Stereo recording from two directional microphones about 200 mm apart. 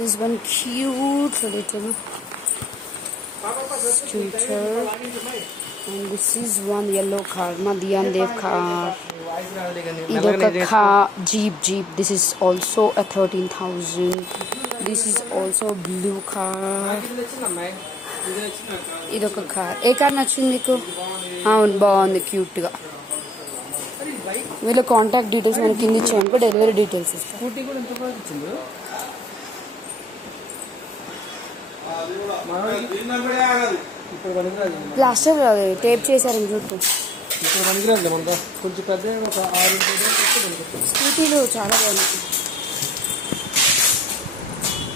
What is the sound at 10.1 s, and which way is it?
Speech, centre (ahead or behind).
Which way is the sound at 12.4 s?
5° left (ahead or behind).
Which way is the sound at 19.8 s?
15° right (ahead or behind).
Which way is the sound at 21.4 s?
5° right (ahead or behind).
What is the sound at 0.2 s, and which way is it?
Speech, 10° left (ahead or behind).